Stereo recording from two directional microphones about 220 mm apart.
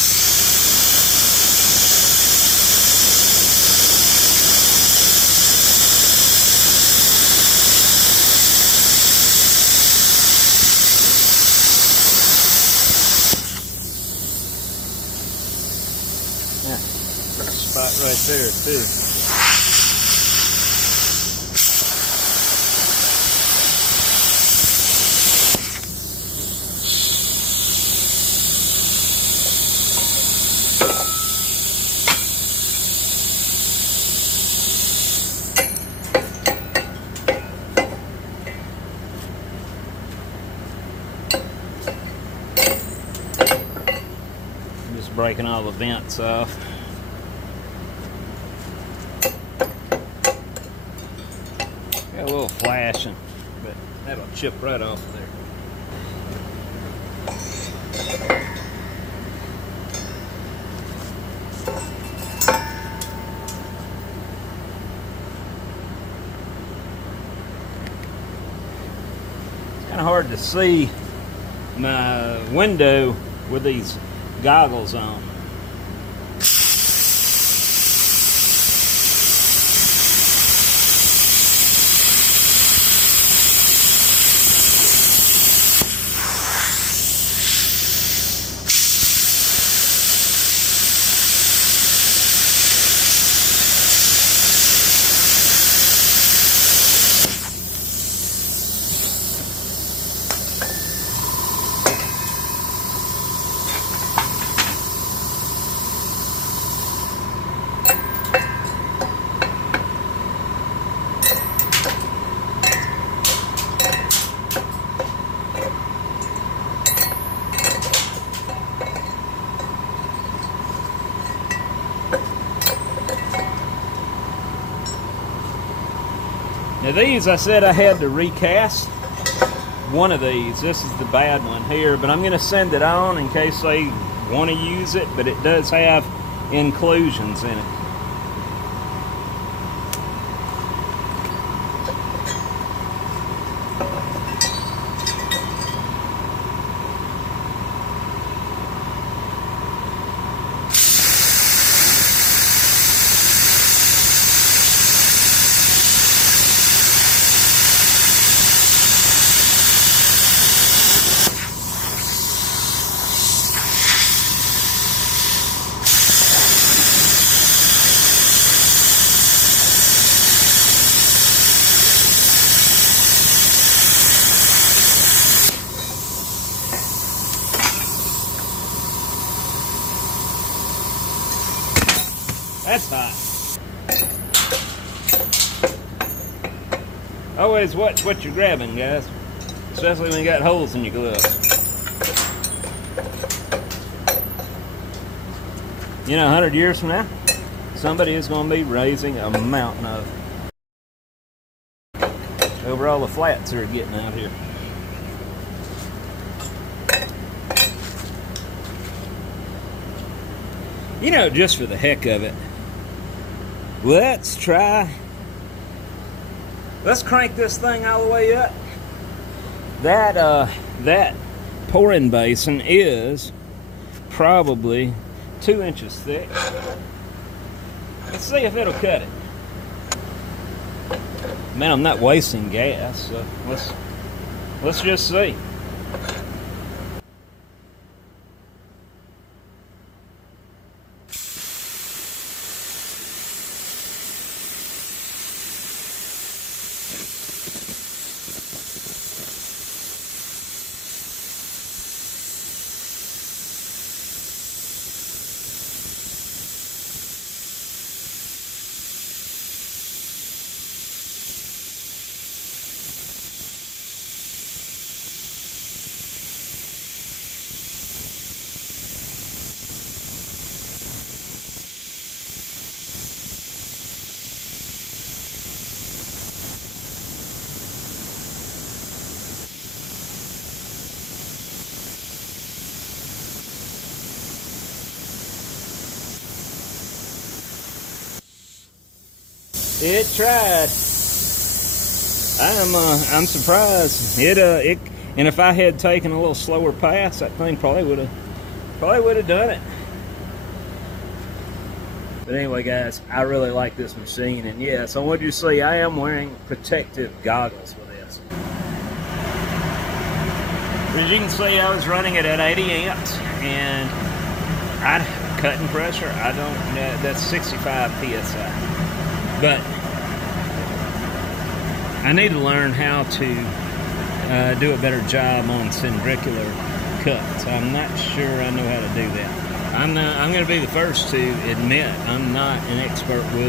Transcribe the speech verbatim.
Spot right there too. I'm just breaking all the vents off. Got a little flashing, but that'll chip right off of there. It's kind of hard to see my window with these goggles on. Now these, I said I had to recast one of these. This is the bad one here, but I'm going to send it on in case they want to use it, but it does have inclusions in it. That's hot. Always watch what you're grabbing, guys. Especially when you got holes in your gloves. You know, a hundred years from now, somebody is going to be raising a mountain of over all the flats that are getting out here. You know, just for the heck of it, let's try, let's crank this thing all the way up. That, uh, that pouring basin is probably two inches thick. Let's see if it'll cut it. Man, I'm not wasting gas, so let's let's just see. It tried. I'm uh, I'm surprised. It uh it and if I had taken a little slower pass, that thing probably would have probably would have done it. But anyway, guys, I really like this machine, and yeah, so what you see, I am wearing protective goggles with this. As you can see, I was running it at eighty amps, and I cutting pressure. I don't. Uh, that's sixty-five P S I. But I need to learn how to uh, do a better job on cylindrical cuts. I'm not sure I know how to do that. I'm not, I'm going to be the first to admit I'm not an expert with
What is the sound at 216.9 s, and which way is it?
Speech, 50° left (ahead or behind).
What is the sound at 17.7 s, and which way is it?
Snake, 30° left (ahead or behind).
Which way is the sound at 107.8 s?
10° right (ahead or behind).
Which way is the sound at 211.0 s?
55° left (ahead or behind).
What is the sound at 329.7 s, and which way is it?
Speech, 55° left (ahead or behind).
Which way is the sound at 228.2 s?
35° left (ahead or behind).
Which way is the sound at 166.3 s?
5° left (ahead or behind).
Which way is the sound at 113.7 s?
20° right (ahead or behind).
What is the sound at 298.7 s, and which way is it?
Speech, 40° left (ahead or behind).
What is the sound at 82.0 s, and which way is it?
Steam, 10° left (ahead or behind).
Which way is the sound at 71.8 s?
40° left (ahead or behind).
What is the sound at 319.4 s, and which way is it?
Speech, 50° left (ahead or behind).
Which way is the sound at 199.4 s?
15° left (ahead or behind).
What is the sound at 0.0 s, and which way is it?
Spray, centre (ahead or behind).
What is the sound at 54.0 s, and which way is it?
Speech, 45° left (ahead or behind).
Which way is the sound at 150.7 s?
5° left (ahead or behind).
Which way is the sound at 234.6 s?
30° left (ahead or behind).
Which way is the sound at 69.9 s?
15° left (ahead or behind).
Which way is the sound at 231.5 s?
30° left (ahead or behind).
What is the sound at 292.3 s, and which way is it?
Speech, 45° left (ahead or behind).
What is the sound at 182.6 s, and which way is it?
Spray, 45° left (ahead or behind).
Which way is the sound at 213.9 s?
45° left (ahead or behind).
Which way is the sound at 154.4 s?
Centre (ahead or behind).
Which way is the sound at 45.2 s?
30° left (ahead or behind).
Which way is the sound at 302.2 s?
15° left (ahead or behind).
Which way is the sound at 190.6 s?
30° left (ahead or behind).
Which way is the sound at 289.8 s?
25° left (ahead or behind).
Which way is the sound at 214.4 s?
45° left (ahead or behind).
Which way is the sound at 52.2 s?
30° left (ahead or behind).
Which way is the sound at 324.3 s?
50° left (ahead or behind).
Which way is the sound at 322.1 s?
55° left (ahead or behind).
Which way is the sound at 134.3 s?
35° left (ahead or behind).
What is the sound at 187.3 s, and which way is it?
Speech, 35° left (ahead or behind).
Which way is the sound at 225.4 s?
40° left (ahead or behind).